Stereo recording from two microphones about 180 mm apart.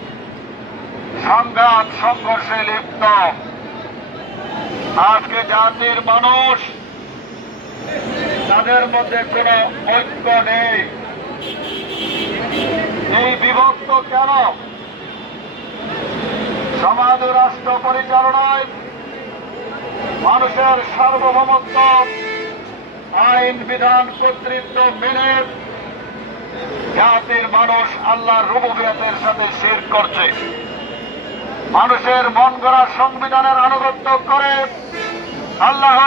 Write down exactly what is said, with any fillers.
সংঘাত সংঘর্ষে লিপ্ত। আজকে জাতির মানুষ তাদের মধ্যে কোনো ঐক্য নেই। এই বিভক্ত কেন? সমাজ ও রাষ্ট্র পরিচালনায় মানুষের সার্বভৌমত্ব, আইন বিধান কর্তৃত্ব মেনে জাতির মানুষ আল্লাহর রুবুবিয়তের সাথে শিরক করছে। মানুষের মন গড়া সংবিধানের আনুগত্য করে আল্লাহ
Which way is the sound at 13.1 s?
30° right (ahead or behind).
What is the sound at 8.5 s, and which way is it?
Speech, 55° right (ahead or behind).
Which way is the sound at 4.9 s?
10° right (ahead or behind).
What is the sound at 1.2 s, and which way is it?
Speech, 10° left (ahead or behind).